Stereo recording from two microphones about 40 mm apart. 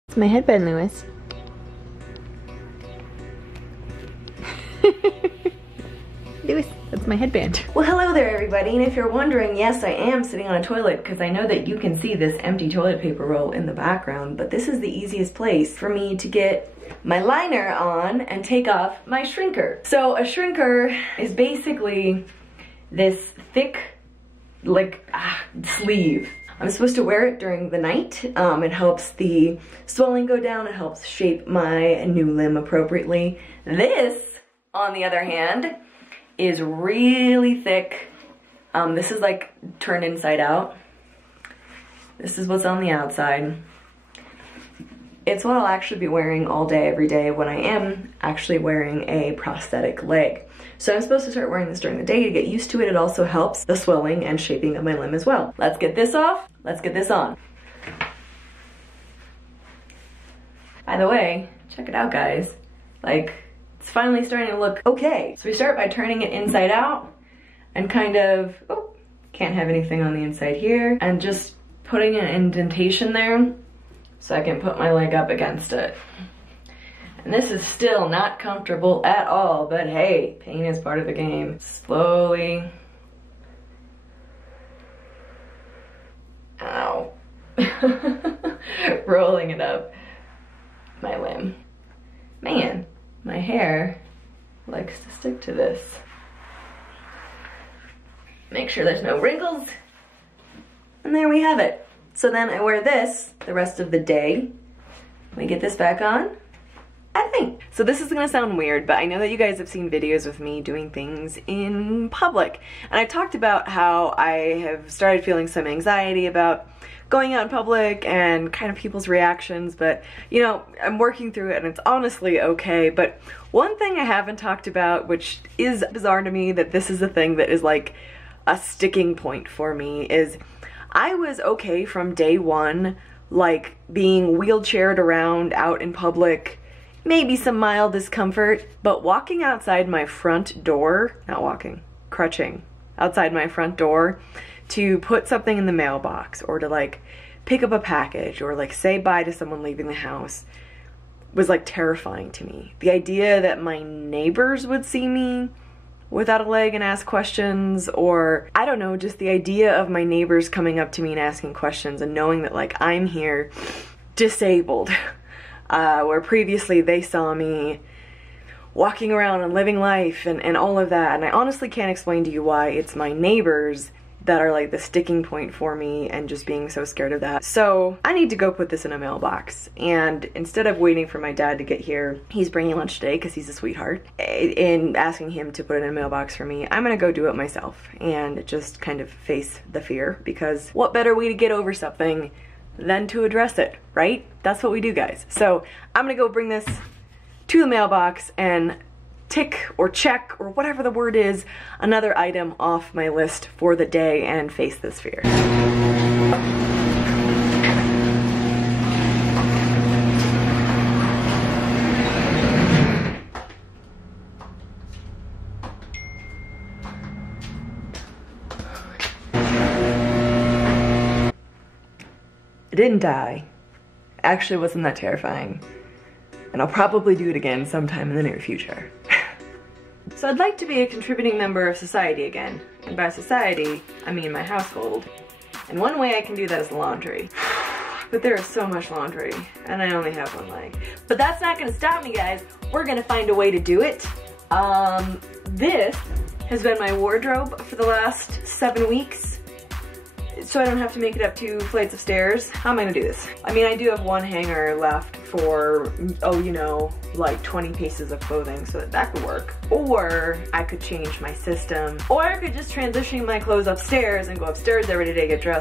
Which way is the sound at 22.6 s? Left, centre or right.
Right.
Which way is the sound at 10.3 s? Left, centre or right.
Right.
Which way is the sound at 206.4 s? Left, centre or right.
Left.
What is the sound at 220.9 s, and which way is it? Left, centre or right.
Vehicle, left.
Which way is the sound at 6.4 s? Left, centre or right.
Right.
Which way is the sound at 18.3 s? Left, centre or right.
Right.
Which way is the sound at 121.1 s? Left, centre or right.
Centre.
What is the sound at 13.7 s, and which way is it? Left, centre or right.
A woman's voice, centre.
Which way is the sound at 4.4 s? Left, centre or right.
Right.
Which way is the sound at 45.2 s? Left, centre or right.
Right.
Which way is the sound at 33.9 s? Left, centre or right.
Right.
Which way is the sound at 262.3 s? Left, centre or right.
Centre.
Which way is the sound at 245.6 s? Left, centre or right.
Left.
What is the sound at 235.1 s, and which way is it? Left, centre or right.
Music, centre.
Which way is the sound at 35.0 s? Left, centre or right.
Right.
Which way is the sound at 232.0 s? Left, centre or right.
Left.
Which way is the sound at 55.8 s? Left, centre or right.
Right.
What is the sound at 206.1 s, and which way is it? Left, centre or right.
Music, left.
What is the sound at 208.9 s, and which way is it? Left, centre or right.
Vehicle, left.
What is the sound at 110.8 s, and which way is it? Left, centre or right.
Music, centre.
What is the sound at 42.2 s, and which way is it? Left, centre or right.
Speech, right.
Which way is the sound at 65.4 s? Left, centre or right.
Right.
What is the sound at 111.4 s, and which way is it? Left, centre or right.
Speech, centre.